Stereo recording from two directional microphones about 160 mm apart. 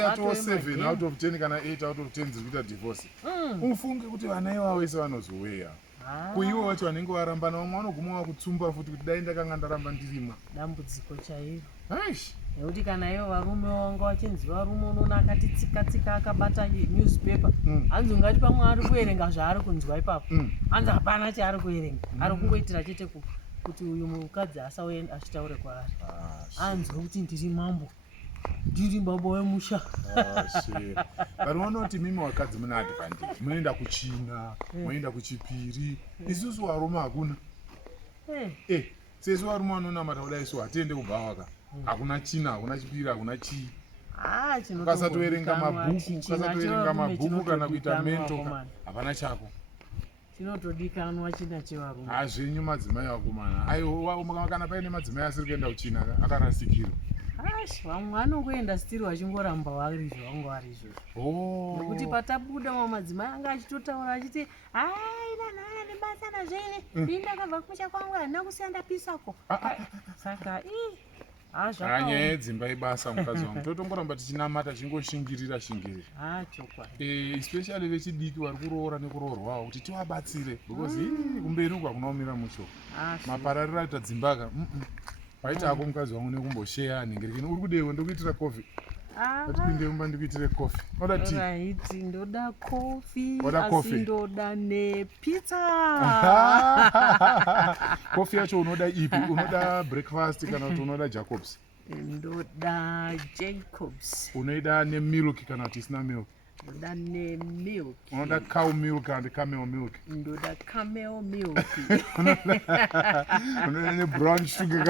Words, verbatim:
out of seven out of ten kana eight out of ten dzikuita divorce. Ufunge kuti vana ivavo vese vanozoweya. Kuivo vacho vanenge varambana vamwe vanoguma vakutsumba futi kuti dai ndakanga ndaramba ndirima. Dambudziko chairo. Aish. Nekuti kana ivo varume vanga vachinzi varume unoona akatitsika tsika akabata newspaper. Hanzi ungati pamwe ari kuerenga zvaari kunzwa ipapo. Hanzi hapana chaari kuerenga. Ari kungoitira chete kuti uyu mukadzi asauye achitaure kwaari. Hanzi kuti ndiri mambo. Ndiri baba wemusha. Vanoti mimi wakadzi muna advantage. Munoenda kuchina, munoenda kuchipiri. Isusu varume hakuna. Eh, sesu varume vanonamata kudai isu hatiende kubhavaka. Hakuna china, hakuna chipiri, hakuna chi. Ah, chino. Ukasatoerenga mabhuku, ukasatoerenga mabhuku kana kuita mento, hapana chako. Chinotodikanwa china chevarume. Hazvenyu madzimai vakomana. Aiwa kana paine madzimai asiri kuenda kuchina akarasikirwa. Ash, vamwe vanongoenda stiri vachingoramba varizvo vangu varizvo. Oh. Nekuti patabuda madzimai anga achitotaura achiti, "Ai, nana ndibasa zvene. Ndakabva kumusha kwangu handina kusiya ndapisako." Saka ii Anye dzimba ibasa mukadzi wangu. Totongoramba tichinamata chingoshingirira shingirira. Ah, chokwa. Eh, especially vechidiki vari kuroora nekuroorwa kuti tivabatsire because kumberi uko kunomira musho. Ah, mapararira ita dzimbaka. Mhm. Paita ako mukadzi wangu nekumboshare aningirikini uri kudewo ndokuitira coffee. Ah. Atipinde umba ndikuitire coffee. Oda tea. Right, ndoda coffee. Oda coffee. Ndoda ne pizza. Coffee yacho unoda ipi? Unoda breakfast kana unoda Jacobs? Ndoda Jacobs. Unoda ne milk kana tisina milk? Ndoda ne milk. Unoda cow milk and camel milk? Ndoda camel milk. Unoda ne brown sugar.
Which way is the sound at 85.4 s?
20° left (ahead or behind).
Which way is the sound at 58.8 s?
50° left (ahead or behind).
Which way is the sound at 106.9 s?
65° left (ahead or behind).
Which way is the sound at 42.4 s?
25° left (ahead or behind).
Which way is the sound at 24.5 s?
35° left (ahead or behind).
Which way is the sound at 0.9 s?
25° left (ahead or behind).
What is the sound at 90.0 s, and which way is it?
Speech, 15° left (ahead or behind).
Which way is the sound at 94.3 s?
45° left (ahead or behind).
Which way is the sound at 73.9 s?
20° left (ahead or behind).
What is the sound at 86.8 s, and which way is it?
Speech, 25° left (ahead or behind).